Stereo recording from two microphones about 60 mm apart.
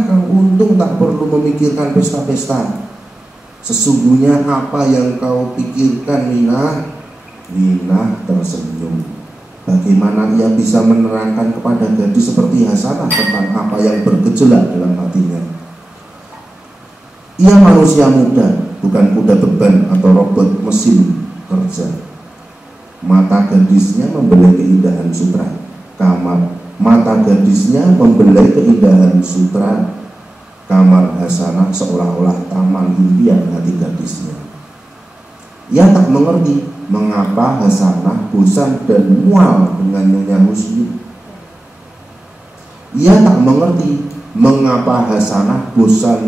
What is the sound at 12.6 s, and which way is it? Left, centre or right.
Speech, centre.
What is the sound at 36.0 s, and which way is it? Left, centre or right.
A man's voice, centre.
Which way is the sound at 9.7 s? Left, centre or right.
Centre.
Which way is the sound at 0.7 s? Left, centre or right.
Centre.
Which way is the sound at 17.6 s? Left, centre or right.
Centre.